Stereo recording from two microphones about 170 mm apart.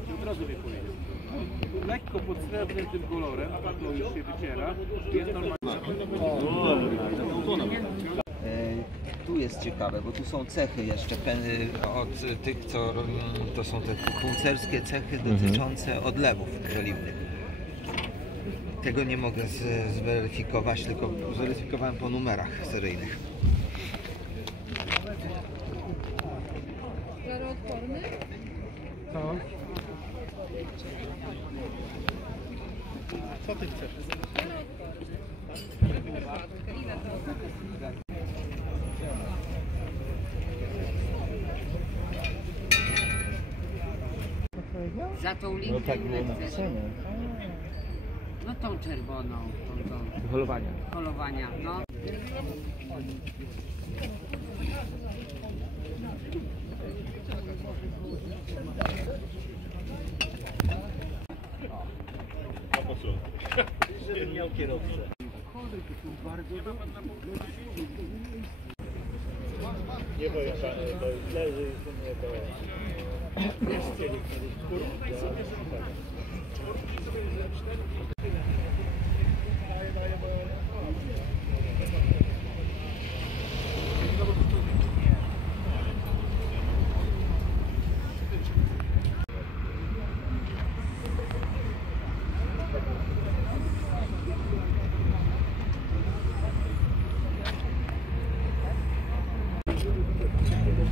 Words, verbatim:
Od razu mi powiedział. Lekko podstępnym tym kolorem, a to już się wyciera. Jest normalnie. Tu jest ciekawe, bo tu są cechy jeszcze od tych, co to są te półcerskie cechy dotyczące mhm. odlewów żeliwnych. Tego nie mogę z, zweryfikować, tylko zweryfikowałem po numerach seryjnych. Żaroodporny? Co? Co ty chcesz? Ile to? Za tą linkę no tak ile chcesz? No tą czerwoną, tą, tą. Holowania. Holowania, no. A po co? Żebym miał kierowcę. Nie powiem panu, to leży mnie to... Wiesz, chcieli kiedyś kurwa sobie,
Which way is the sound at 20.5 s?
45° left (ahead or behind).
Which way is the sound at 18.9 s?
55° left (ahead or behind).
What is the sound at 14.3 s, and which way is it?
Speech, 45° left (ahead or behind).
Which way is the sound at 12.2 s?
40° left (ahead or behind).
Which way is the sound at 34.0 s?
5° left (ahead or behind).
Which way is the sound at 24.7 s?
10° left (ahead or behind).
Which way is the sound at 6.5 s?
30° left (ahead or behind).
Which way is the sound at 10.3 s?
30° left (ahead or behind).